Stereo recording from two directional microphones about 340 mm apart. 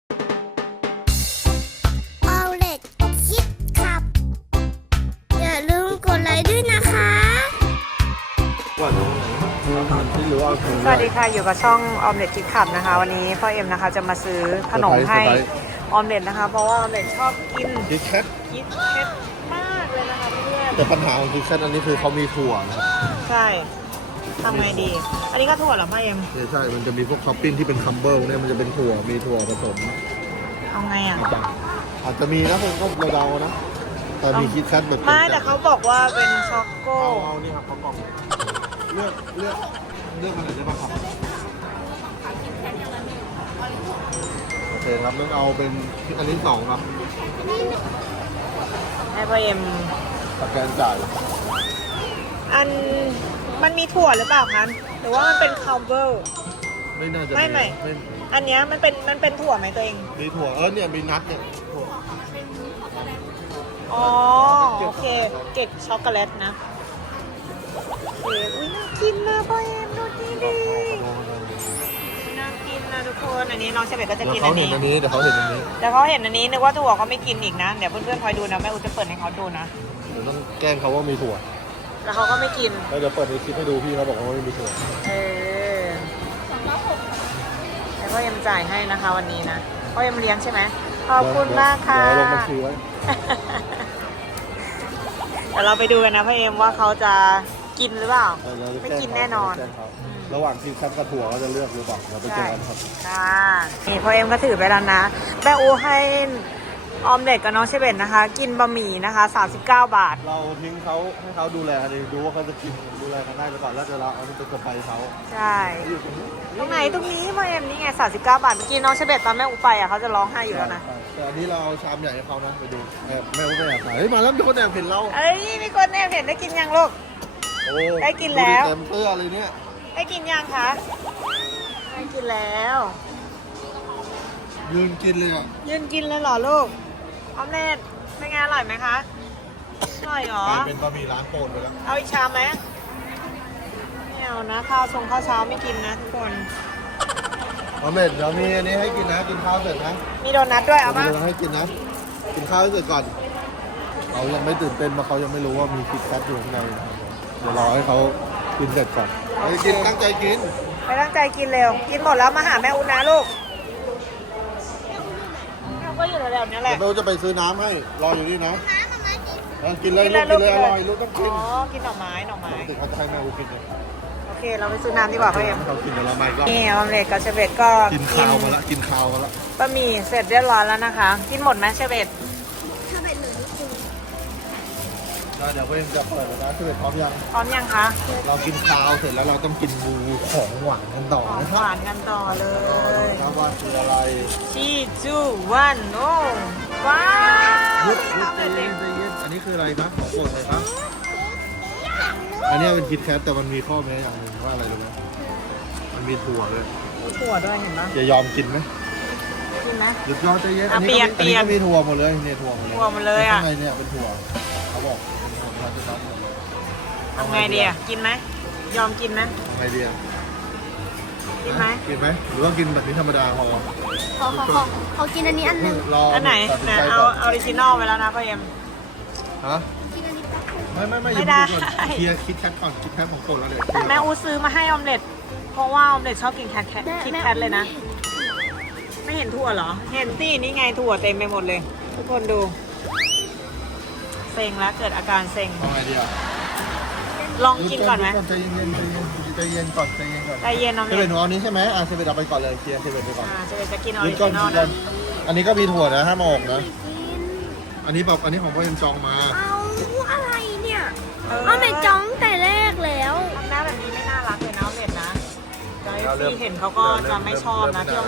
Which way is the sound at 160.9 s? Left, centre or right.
Centre.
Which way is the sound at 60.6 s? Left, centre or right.
Right.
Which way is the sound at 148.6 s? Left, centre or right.
Right.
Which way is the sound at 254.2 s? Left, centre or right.
Centre.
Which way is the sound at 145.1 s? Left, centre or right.
Centre.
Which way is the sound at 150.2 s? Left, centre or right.
Centre.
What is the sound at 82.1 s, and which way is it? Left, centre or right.
Speech, centre.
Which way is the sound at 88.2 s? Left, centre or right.
Centre.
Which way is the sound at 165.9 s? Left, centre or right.
Centre.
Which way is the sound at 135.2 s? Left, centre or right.
Centre.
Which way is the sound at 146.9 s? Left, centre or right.
Centre.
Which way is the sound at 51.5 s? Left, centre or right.
Centre.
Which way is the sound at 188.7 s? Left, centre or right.
Right.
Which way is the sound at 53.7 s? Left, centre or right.
Right.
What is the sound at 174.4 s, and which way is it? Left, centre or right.
A woman's voice, centre.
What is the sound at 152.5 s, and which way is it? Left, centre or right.
Speech, centre.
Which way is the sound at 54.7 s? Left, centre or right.
Centre.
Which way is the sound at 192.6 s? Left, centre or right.
Right.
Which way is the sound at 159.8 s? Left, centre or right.
Right.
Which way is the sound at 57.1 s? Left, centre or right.
Right.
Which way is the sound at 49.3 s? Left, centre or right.
Centre.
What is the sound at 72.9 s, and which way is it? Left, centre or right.
Speech, centre.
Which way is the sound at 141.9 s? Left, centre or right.
Centre.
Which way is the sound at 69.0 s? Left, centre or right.
Centre.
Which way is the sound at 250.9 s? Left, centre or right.
Centre.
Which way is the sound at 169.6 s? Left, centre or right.
Right.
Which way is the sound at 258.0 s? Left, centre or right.
Right.